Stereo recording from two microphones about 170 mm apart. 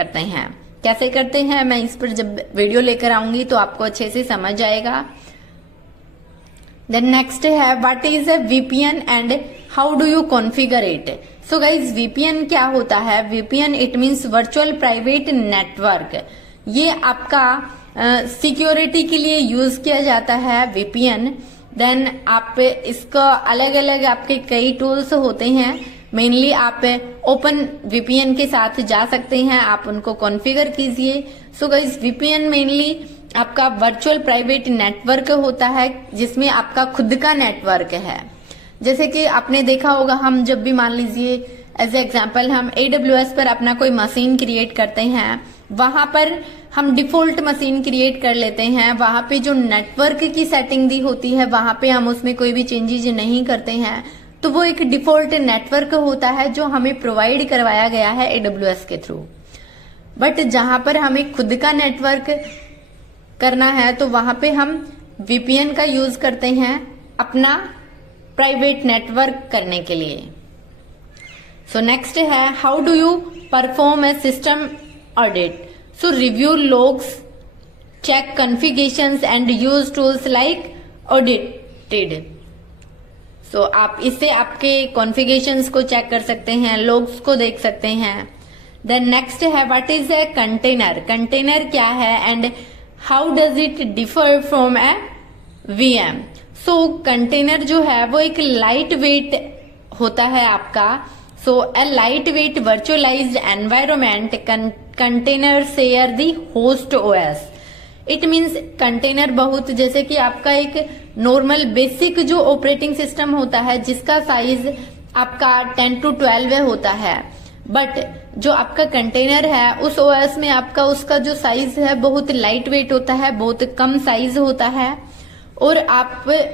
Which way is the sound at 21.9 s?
25° right (ahead or behind).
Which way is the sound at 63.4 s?
25° right (ahead or behind).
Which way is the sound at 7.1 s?
25° right (ahead or behind).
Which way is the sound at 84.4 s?
30° right (ahead or behind).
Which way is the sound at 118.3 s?
30° right (ahead or behind).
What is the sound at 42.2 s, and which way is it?
A woman's voice, 30° right (ahead or behind).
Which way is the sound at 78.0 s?
30° right (ahead or behind).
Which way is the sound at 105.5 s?
30° right (ahead or behind).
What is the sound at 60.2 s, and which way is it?
A woman's voice, 20° right (ahead or behind).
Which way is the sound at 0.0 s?
30° right (ahead or behind).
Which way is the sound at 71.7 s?
30° right (ahead or behind).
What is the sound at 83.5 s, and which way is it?
Speech, 30° right (ahead or behind).